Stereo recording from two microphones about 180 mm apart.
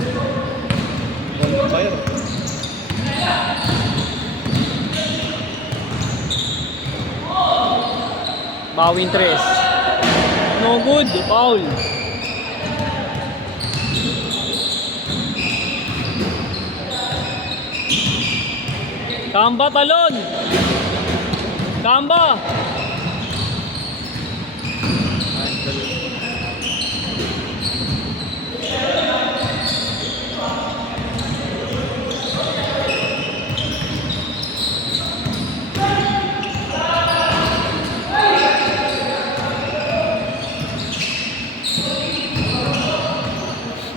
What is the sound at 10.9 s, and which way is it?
A man's voice, 30° left (ahead or behind).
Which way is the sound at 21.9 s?
40° left (ahead or behind).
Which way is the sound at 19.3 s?
35° left (ahead or behind).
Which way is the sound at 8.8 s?
20° left (ahead or behind).